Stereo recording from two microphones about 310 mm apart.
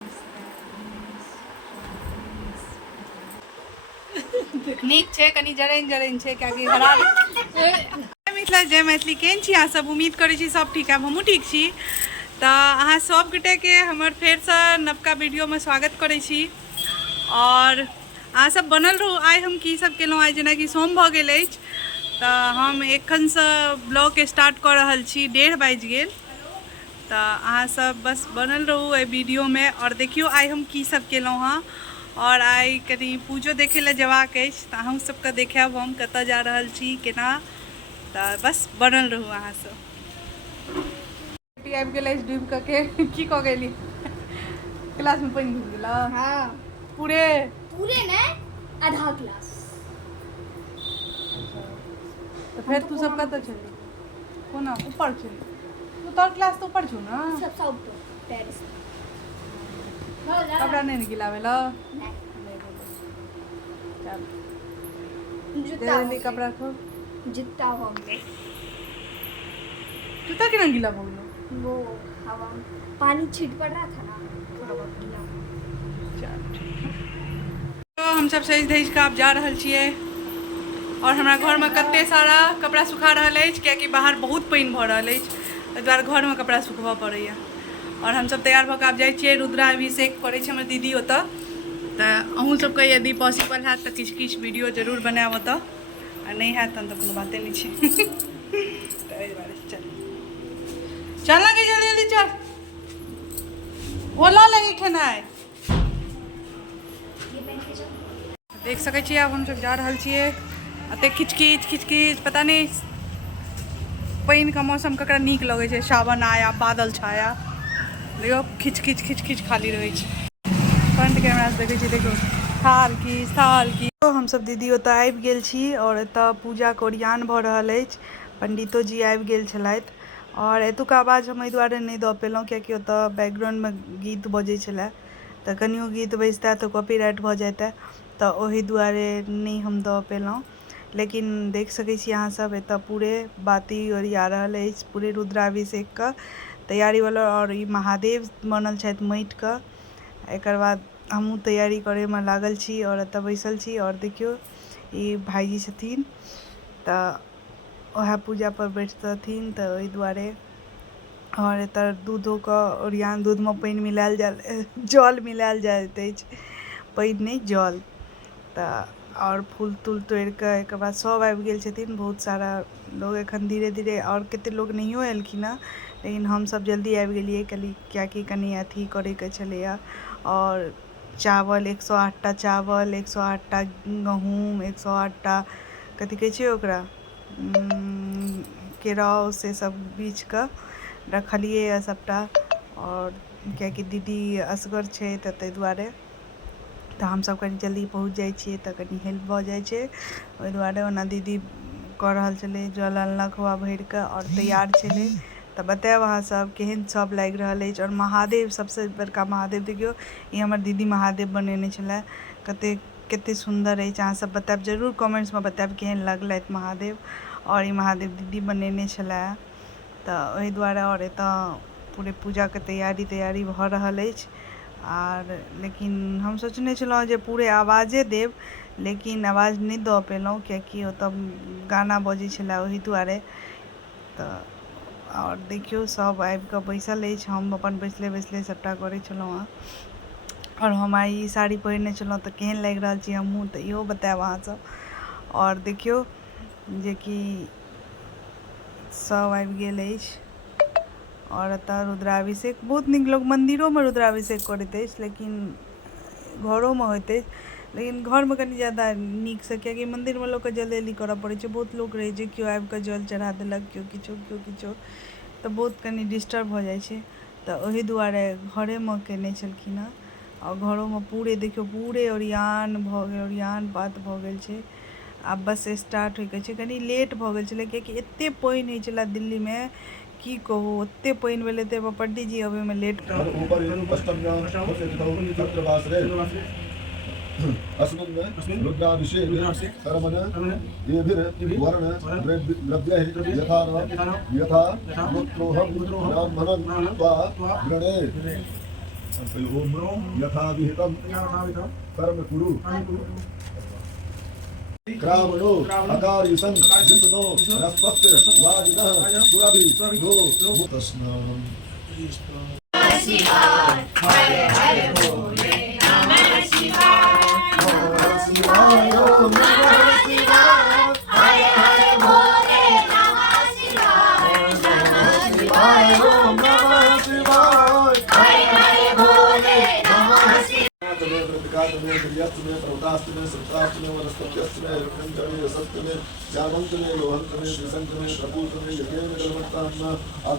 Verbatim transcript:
नीक छै, कनी जरैन जरैन छै कियाकि खराब मिथिला जय मैथिली केहन छी अहाँ सब? उम्मीद करै छी सब ठीक है, हमहूँ ठीक छी। तऽ अहाँ सब गोटेके हमर फेरसँ नवका वीडियोमे स्वागत करै छी और अहाँ सब बनल रहू। आइ हम की सब केलहुँ, आइ जेनाकि सोम भऽ गेल अछि तऽ हम एखनसँ ब्लॉग स्टार्ट कऽ रहल छी, डेढ़ बाजि गेल। तऽ अहाँ सब बस बनल रहू एहि वीडियोमे और देखियौ आइ हम की सब केलहुँ हँ। और आइ कनी पूजो देखै लए जेबाक अछि तऽ अहूँ सबके देखायब हम कतऽ जा रहल छी केना। तऽ बस बनल रहू अहाँ सब। बेटी आबि गेल अछि डूबि कऽ के की कऽ गेली? क्लासमे पानि घुसि गेल? हाँ पूरे पूरे नहि आधा क्लास। तो फिर तू सब कतऽ चली? कोना ऊपर चली? तो तोर क्लास तो ऊपर छौ ना? सबसे ऊपर टेरेस पे। कपड़ा नहीं गिलावे ला? नहीं। चल जूता ले कपड़ा खो। जूता हो गए। जूता केना गिला हो गया? वो हवा पानी छीट पड़ रहा था ना, थोड़ा बहुत गिला। चल ठीक। तो हम सब सज धज के आब जा रहल छियै और हमरा घर में कते सारा कपड़ा सुखा रहल अछि कियाकि बाहर बहुत पानि भऽ रहल अछि, ताहि दुआरे घर में कपड़ा सुखबऽ पड़ैया। और हम सब तैयार भऽ कऽ आब जाइ छियै, रुद्राभिषेक करै छै हमर दीदी ओतऽ। तऽ अहूँ सबके यदि पॉसिबल हैत तऽ किछु किछु वीडियो जरूर बनायब ओतऽ, आ नहि हैत तहन तऽ कोनो बाते नहि छै। तऽ एहि दुआरे चल चल ना, जल्दी जल्दी चल। ओला लगी खेनाइ देख सकै छियै। आब हम सब जा रहल छियै, एते खिच खिच खिच खिच, पता नहीं पानि का मौसम ककरा नीक लगै छै। सावन आया, बादल छाया, देखो खिच खिच खिच खिच खाली रहै छै। फ्रंट कैमरा से देखै छी, देखो थाल की थाल की। तो हम सब दीदी ओतऽ आबि गेल छी और एतऽ पूजा के ओरियान भऽ रहल अछि। पंडितो जी आबि गेल छलथि और एतुका आवाज हम एहि दुआरे नहि दऽ पेलहुँ कियाकि ओतऽ बैकग्राउंडमे गीत बजै छलै, तऽ कनियो गीत बजितै तऽ कॉपीराइट भऽ जेतै, तऽ ओहि दुआरे नहि हम दऽ पेलहुँ। लेकिन देख सकै छी अहाँ सब एतऽ पूरे बाती ओरिया रहल अछि, पूरे रुद्राभिषेक के तैयारी वाला। और ई महादेव बनल छथि माटि के। एकर बाद हमहूँ तैयारी करैमे लागल छी और एतऽ बैसल छी। और देखियौ ई भाईजी छथिन तऽ वएह पूजा पर बैठतथिन, तऽ ओहि दुआरे। और एतऽ दूधो के ओरियान, दूधमे पानि मिलायल जाय, जल मिलायल जाइत अछि, पानि नहि जल। तऽ और फूल तूल तोड़ि कऽ एकर बाद सब आबि गेल छथिन, बहुत सारा लोग एखन धीरे धीरे। और कते लोग नहियो एलखिन हँ, लेकिन हमसब जल्दी आबि गेलियै कियाकि कनि अथी करैके छलैया। और चावल एक सौ आठटा चावल, एक सौ आठटा गहूम, एक सौ आठटा कथी कहै छै ओकरा केराव से सब बीछ कऽ रखलिए सबटा। और कियाकि दीदी असगर छै तऽ ताहि दुआरे तऽ हमसब कनी जल्दी पहुँच जाइ छियै तऽ कनी हेल्प भऽ जाइ छै ओहि दुआरे। ओना दीदी कऽ रहल छलै जल अनलक हवा भरि कऽ और तैयार छलै तऽ बतायब अहाँ सब केहन सब लागि रहल अछि। और महादेव सबसे बड़का महादेव देखियौ, ई हमर दीदी महादेव बनेने छलै, कते कते सुंदर अछि। अहाँ सब बतायब जरूर कमेंट्स में बतायब केहन लगलथि महादेव। और ई महादेव दीदी बनेने छलै तऽ ओहि दुआरे। और एतऽ पूरे पूजा के तैयारी तैयारी भऽ रहल अछि। आर लेकिन हम सोचने छलहुँ जे पूरे आवाजे देव, लेकिन आवाज नहीं दऽ पेलहुँ कियाकि ओतऽ गाना बजै छलै ओहि दुआरे। तऽ और देखियौ सब आबि कऽ बैसल अछि, हम अपन बैसले बैसले सबटा करै छलहुँ हँ। और हम आइ ई साड़ी पहिरने छलहुँ तऽ केहन लागि रहल छी हमहूँ तऽ इहो बतायब अहाँ सब। और देखियौ जे कि सब आबि गेल अछि। और एतऽ रुद्राभिषेक बहुत नीक लोग मंदिरों में रुद्राभिषेक करैत अछि, लेकिन घरों में होइत अछि, लेकिन घर में कनी ज़्यादा नीक से, कियाकि मंदिर में लोग के जल्दी जल्दी करऽ पड़ै छै। बहुत लोग रहै छै, केओ आबि कऽ जल चढ़ा देलक, केओ किछो केओ किछो, तऽ बहुत कनी डिस्टर्ब भऽ जाइ छै। तऽ ओहि दुआरे घरे में केने छलखिन हँ। और घरों में पूरे देखियौ पूरे ओरियान भऽ गेल, ओरियान बात भऽ गेल छै। आब बस स्टार्ट होइके छै, कनी लेट भऽ गेल छलै कियाकि एते पानि होइ छलै दिल्ली में, की कहू ओते पानि भेलै तऽ पंडितजी अबै में लेट। क्रामणो अकारिसं जितनो रस्पस्ते वाजिनः सुरभि नो मुतस्नाम। नमः शिवाय हरे हरे बोले, नमः शिवाय नमः शिवाय नमः शिवाय हरे हरे बोले, नमः शिवाय नमः शिवाय नमः शिवाय हरे हरे बोले, नमः शिवाय। में क्रियात् में प्रवतास्त में सप्तास्त में वनस्पत्यस्त में रत्नंत में सत्य में चारवंत में लोहंत में त्रिसंत में कपूत में यज्ञ में गलवत्ता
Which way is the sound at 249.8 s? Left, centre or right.
Centre.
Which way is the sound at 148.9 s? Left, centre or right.
Left.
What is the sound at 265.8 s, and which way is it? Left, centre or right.
A man's voice, centre.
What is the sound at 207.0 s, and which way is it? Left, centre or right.
Speech, left.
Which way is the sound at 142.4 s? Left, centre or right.
Left.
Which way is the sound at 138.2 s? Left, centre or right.
Left.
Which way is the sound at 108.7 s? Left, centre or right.
Centre.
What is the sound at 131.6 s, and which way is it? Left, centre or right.
Speech, left.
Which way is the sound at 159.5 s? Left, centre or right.
Left.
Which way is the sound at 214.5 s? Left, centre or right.
Centre.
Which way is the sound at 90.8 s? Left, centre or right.
Centre.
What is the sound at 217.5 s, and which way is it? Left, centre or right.
Speech, left.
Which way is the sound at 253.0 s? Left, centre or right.
Left.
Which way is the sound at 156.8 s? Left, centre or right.
Left.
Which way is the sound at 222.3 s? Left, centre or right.
Left.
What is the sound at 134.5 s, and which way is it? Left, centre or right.
Speech, centre.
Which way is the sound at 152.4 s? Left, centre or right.
Centre.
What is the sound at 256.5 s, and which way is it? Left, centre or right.
Speech, left.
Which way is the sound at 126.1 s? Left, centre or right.
Left.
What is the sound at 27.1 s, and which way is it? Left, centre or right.
Speech, centre.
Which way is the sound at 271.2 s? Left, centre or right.
Centre.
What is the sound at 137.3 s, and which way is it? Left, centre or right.
Speech, centre.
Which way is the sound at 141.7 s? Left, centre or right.
Centre.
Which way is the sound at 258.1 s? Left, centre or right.
Centre.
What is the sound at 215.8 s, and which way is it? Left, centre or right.
Speech, left.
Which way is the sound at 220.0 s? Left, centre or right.
Left.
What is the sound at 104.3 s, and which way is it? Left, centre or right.
Speech, centre.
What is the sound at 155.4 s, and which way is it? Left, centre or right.
Speech, centre.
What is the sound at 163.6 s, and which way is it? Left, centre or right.
Speech, left.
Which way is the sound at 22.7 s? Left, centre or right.
Centre.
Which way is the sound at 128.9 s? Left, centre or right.
Centre.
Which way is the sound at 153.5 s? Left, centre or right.
Centre.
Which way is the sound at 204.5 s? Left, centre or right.
Left.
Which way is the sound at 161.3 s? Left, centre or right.
Left.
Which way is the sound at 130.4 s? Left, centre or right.
Left.